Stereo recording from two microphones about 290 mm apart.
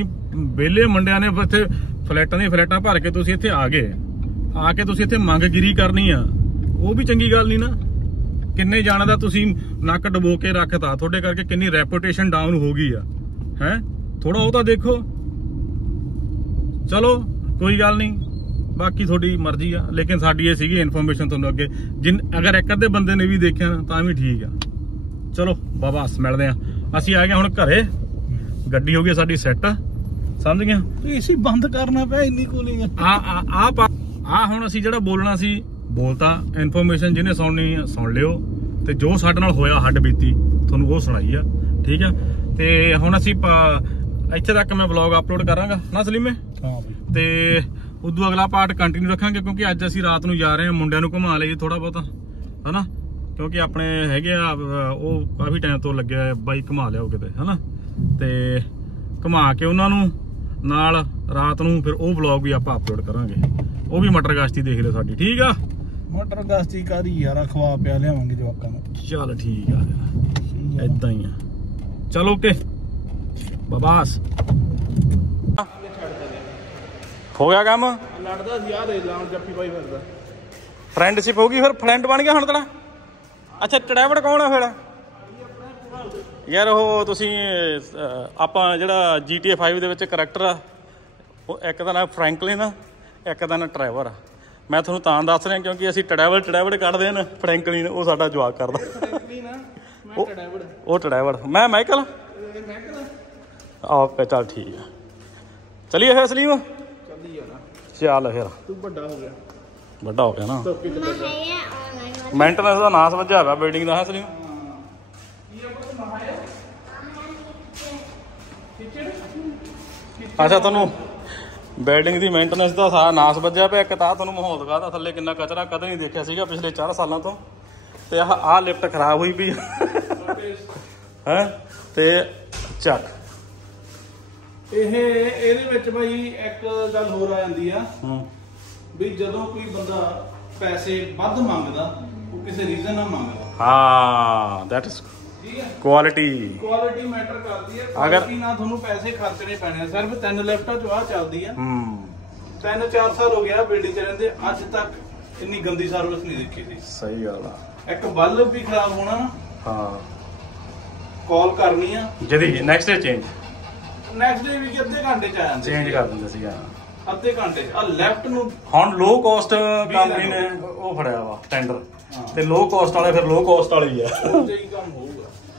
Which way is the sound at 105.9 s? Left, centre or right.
Centre.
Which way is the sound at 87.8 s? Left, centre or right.
Centre.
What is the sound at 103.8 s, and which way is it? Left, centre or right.
Speech, centre.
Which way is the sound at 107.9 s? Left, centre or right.
Centre.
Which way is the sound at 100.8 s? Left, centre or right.
Centre.